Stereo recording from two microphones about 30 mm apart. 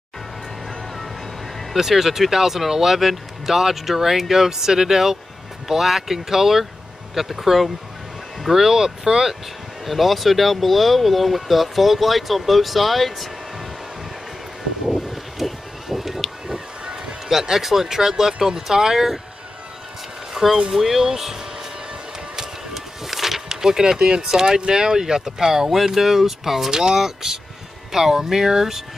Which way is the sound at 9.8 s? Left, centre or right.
Centre.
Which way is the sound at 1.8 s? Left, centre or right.
Centre.